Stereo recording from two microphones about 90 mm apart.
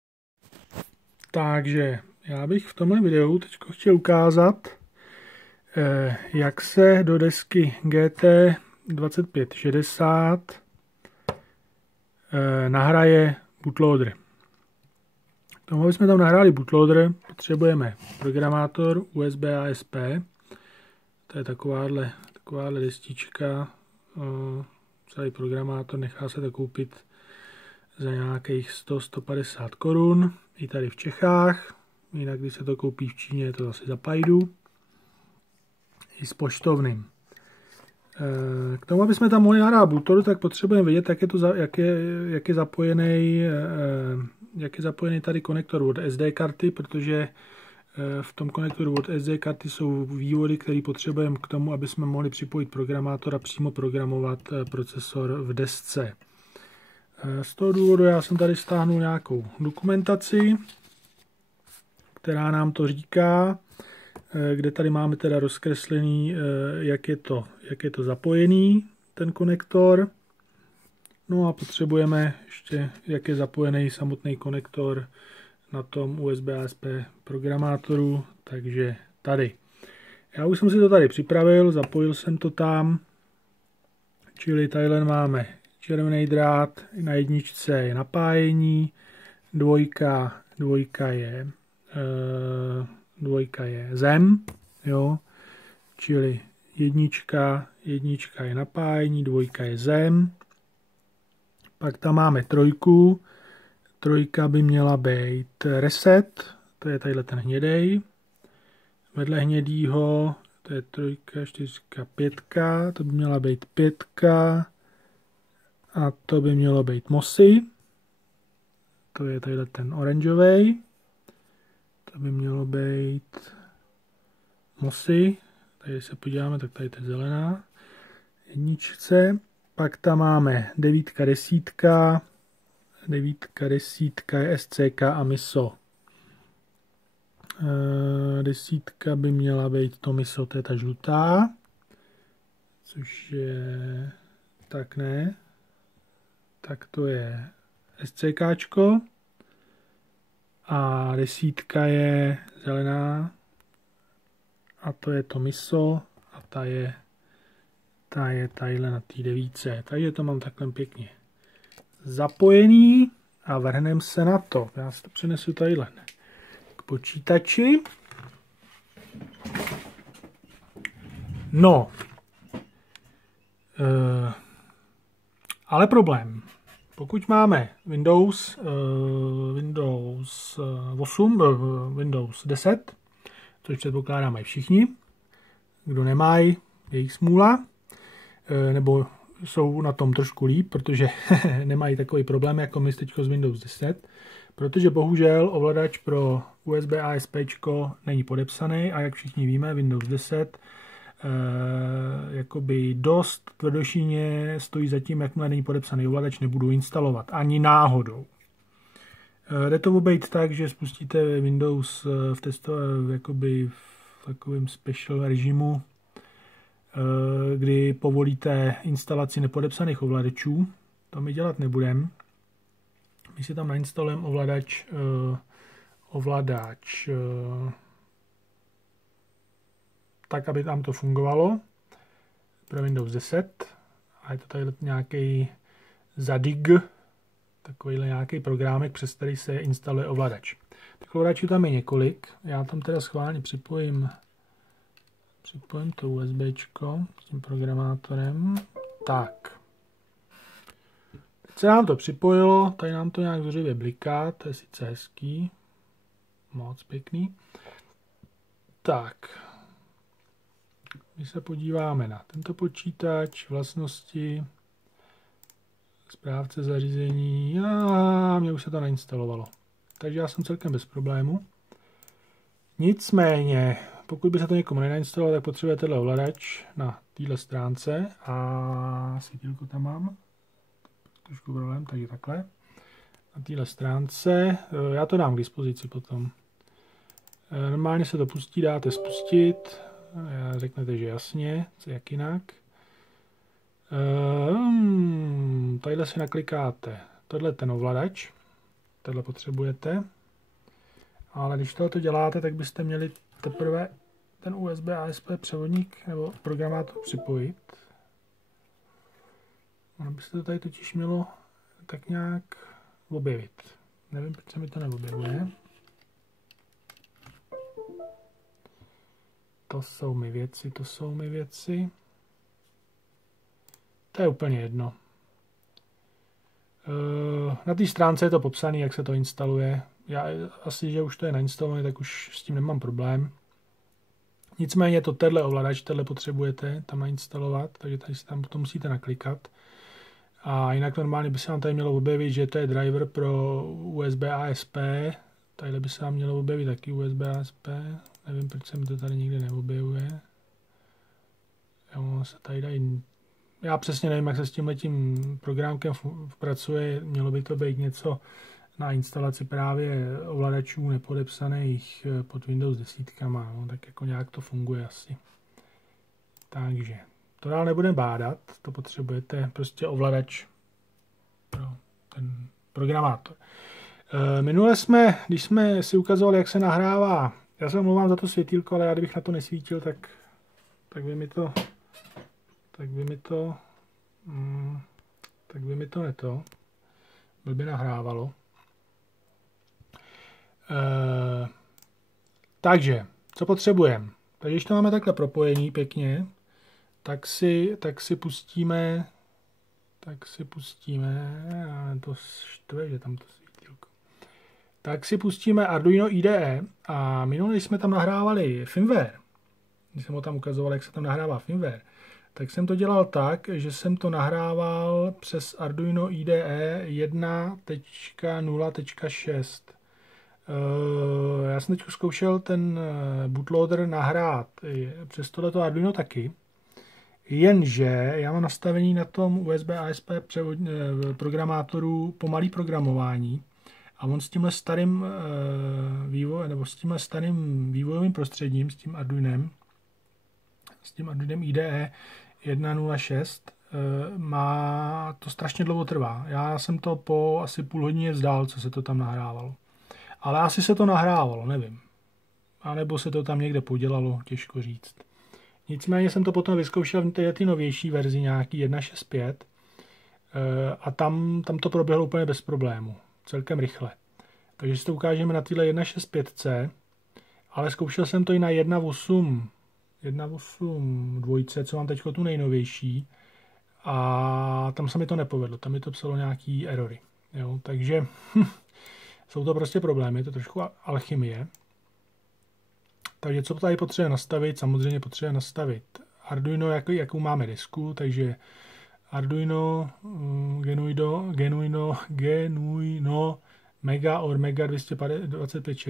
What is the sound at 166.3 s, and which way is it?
Speech, 35° left (ahead or behind).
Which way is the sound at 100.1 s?
40° left (ahead or behind).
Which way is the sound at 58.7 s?
5° left (ahead or behind).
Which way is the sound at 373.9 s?
Centre (ahead or behind).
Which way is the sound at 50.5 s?
30° left (ahead or behind).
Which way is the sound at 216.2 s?
20° left (ahead or behind).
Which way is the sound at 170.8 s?
10° right (ahead or behind).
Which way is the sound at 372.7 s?
10° right (ahead or behind).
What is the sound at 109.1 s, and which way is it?
Speech, 15° left (ahead or behind).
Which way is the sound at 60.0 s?
25° left (ahead or behind).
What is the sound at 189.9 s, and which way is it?
Speech, 45° left (ahead or behind).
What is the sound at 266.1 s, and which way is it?
Speech, 10° right (ahead or behind).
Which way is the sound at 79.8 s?
15° left (ahead or behind).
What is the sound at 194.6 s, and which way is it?
Speech, 50° left (ahead or behind).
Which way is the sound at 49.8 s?
5° left (ahead or behind).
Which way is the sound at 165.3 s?
5° left (ahead or behind).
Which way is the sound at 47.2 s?
20° left (ahead or behind).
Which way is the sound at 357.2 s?
15° left (ahead or behind).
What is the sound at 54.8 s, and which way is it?
Speech, 30° left (ahead or behind).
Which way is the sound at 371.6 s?
10° right (ahead or behind).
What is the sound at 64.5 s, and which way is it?
Speech, 15° left (ahead or behind).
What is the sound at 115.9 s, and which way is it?
Speech, 55° left (ahead or behind).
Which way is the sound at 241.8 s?
60° left (ahead or behind).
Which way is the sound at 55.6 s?
30° left (ahead or behind).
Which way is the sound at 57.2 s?
35° left (ahead or behind).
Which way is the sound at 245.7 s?
60° left (ahead or behind).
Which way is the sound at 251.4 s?
20° right (ahead or behind).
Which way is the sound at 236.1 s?
10° right (ahead or behind).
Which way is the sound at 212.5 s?
20° left (ahead or behind).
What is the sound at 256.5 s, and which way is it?
Speech, 20° right (ahead or behind).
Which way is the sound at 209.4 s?
30° left (ahead or behind).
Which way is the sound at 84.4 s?
15° left (ahead or behind).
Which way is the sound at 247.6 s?
45° left (ahead or behind).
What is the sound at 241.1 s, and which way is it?
Speech, 20° left (ahead or behind).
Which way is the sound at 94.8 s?
35° left (ahead or behind).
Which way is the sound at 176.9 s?
5° left (ahead or behind).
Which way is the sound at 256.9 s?
5° right (ahead or behind).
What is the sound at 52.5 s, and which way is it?
Speech, 25° left (ahead or behind).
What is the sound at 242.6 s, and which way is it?
Speech, 60° left (ahead or behind).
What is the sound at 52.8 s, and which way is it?
Speech, 15° left (ahead or behind).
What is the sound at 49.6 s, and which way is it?
Speech, 30° left (ahead or behind).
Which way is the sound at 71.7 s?
Centre (ahead or behind).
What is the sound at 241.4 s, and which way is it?
Speech, 40° left (ahead or behind).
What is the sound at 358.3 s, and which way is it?
Speech, 40° left (ahead or behind).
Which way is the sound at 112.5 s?
30° left (ahead or behind).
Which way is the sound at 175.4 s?
15° left (ahead or behind).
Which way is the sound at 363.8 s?
10° left (ahead or behind).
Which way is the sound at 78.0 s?
10° left (ahead or behind).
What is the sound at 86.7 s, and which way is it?
Speech, 25° left (ahead or behind).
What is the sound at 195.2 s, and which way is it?
Speech, 30° left (ahead or behind).